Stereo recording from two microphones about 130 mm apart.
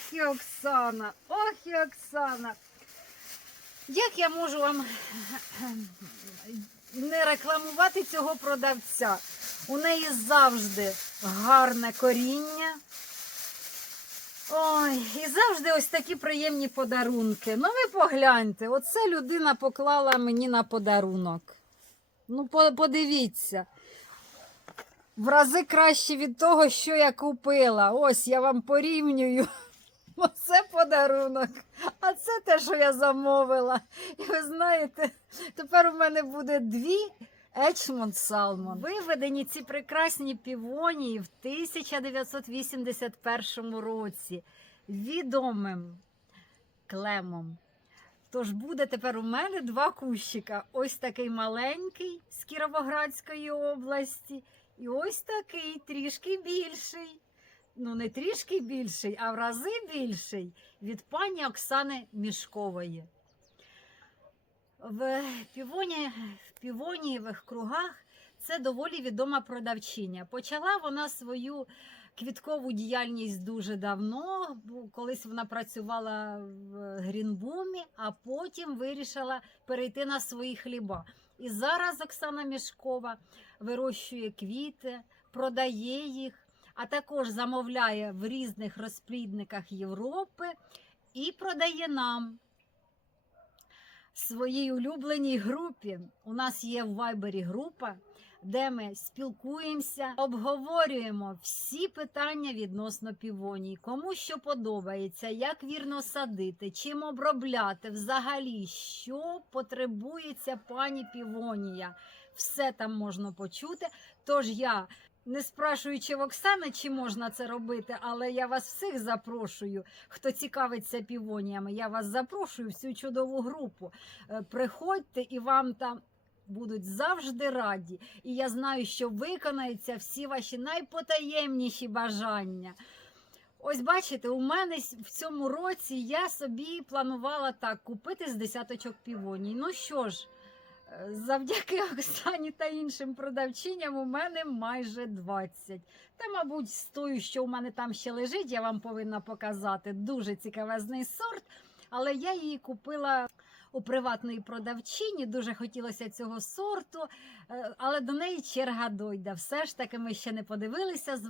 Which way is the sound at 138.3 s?
5° right (ahead or behind).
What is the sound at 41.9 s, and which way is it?
Speech, 15° right (ahead or behind).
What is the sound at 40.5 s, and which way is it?
Speech, 15° right (ahead or behind).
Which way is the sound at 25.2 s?
25° right (ahead or behind).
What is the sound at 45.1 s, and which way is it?
A woman's voice, 5° right (ahead or behind).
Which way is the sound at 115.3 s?
10° right (ahead or behind).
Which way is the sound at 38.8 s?
15° right (ahead or behind).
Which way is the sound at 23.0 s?
40° right (ahead or behind).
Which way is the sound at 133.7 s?
10° right (ahead or behind).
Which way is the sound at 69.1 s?
10° right (ahead or behind).